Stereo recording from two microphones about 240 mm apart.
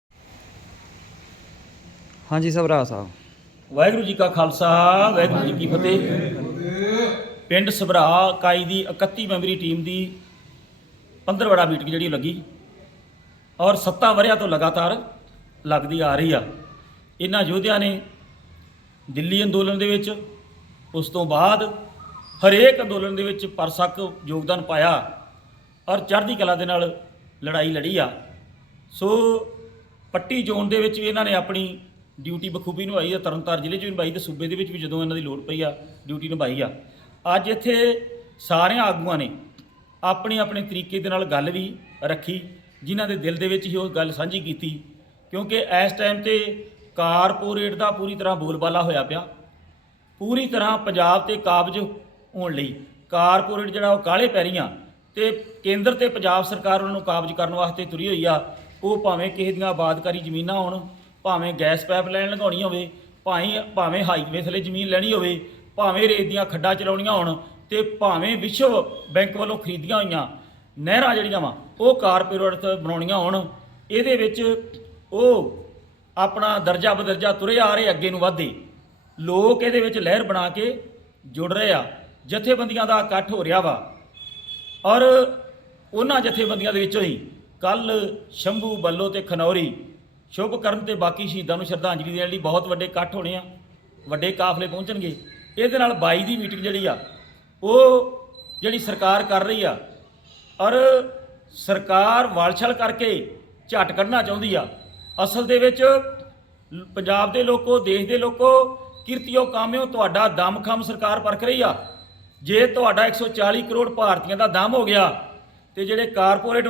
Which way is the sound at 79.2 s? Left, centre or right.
Centre.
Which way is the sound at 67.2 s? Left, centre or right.
Centre.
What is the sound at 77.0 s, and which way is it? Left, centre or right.
A man's voice, left.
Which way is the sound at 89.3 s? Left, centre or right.
Centre.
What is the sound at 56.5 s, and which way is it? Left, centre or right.
A man's voice, centre.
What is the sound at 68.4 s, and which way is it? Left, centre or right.
A man's voice, centre.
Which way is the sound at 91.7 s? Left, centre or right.
Centre.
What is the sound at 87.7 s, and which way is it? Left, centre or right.
A man's voice, centre.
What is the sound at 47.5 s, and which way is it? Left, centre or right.
A man's voice, centre.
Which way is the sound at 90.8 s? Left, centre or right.
Centre.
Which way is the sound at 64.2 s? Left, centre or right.
Left.